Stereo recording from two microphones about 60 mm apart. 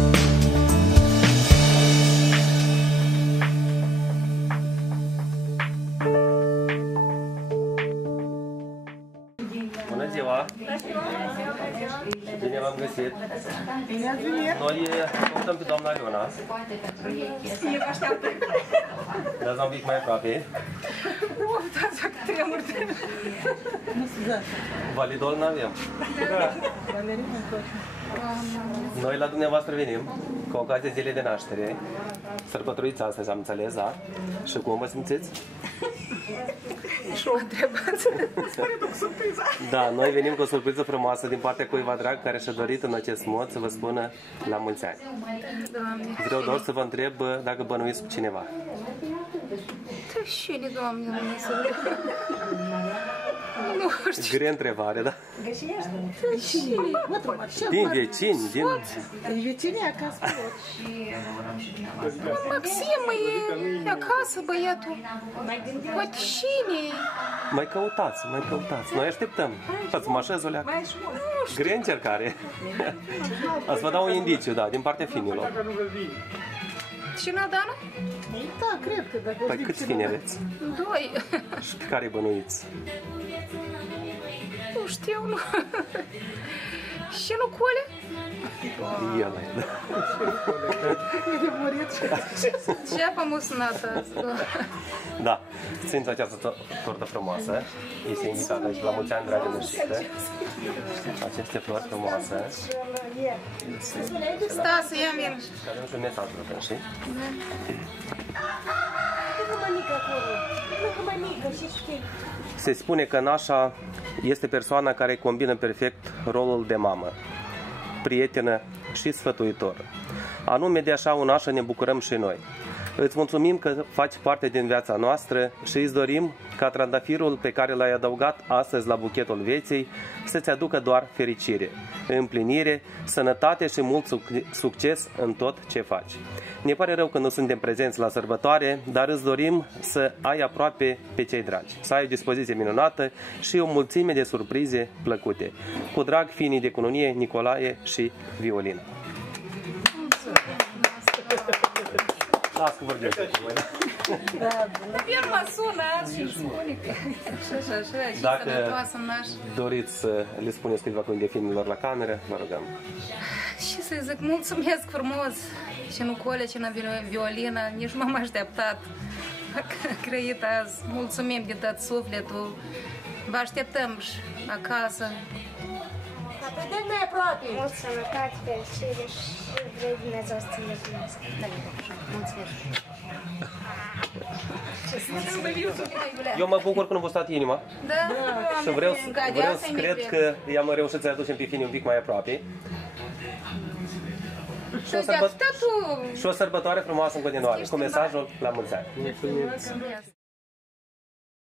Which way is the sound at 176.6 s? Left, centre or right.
Left.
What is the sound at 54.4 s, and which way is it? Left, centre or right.
Speech, right.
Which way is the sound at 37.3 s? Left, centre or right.
Centre.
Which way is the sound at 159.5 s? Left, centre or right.
Right.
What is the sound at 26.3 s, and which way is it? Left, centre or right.
Speech, left.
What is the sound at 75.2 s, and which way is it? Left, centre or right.
Speech, right.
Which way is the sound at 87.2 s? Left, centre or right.
Centre.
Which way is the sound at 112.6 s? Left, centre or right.
Right.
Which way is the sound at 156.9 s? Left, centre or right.
Right.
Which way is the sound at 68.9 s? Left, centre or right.
Right.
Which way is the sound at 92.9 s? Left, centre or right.
Centre.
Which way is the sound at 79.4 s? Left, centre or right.
Right.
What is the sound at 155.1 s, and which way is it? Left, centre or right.
A man's voice, right.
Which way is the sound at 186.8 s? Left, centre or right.
Centre.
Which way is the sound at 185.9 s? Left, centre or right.
Left.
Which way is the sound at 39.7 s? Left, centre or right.
Right.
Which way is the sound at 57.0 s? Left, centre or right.
Left.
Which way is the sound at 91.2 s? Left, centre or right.
Left.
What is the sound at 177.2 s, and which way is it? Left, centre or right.
A woman's voice, left.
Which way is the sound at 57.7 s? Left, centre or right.
Right.